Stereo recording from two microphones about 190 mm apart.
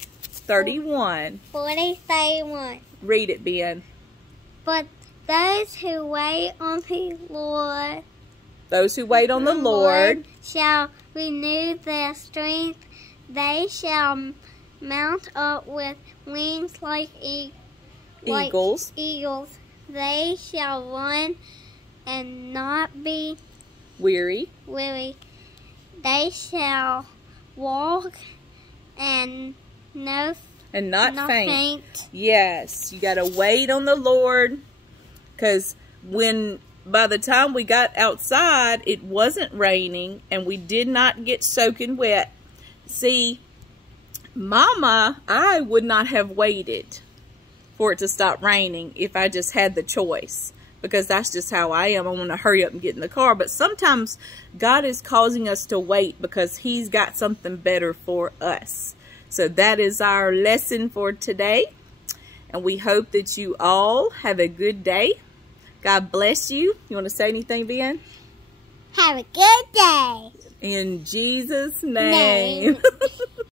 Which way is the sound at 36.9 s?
15° right (ahead or behind).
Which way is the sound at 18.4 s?
15° right (ahead or behind).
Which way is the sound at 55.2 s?
15° right (ahead or behind).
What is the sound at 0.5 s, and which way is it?
A woman's voice, 15° right (ahead or behind).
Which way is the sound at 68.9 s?
20° right (ahead or behind).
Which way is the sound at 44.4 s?
15° right (ahead or behind).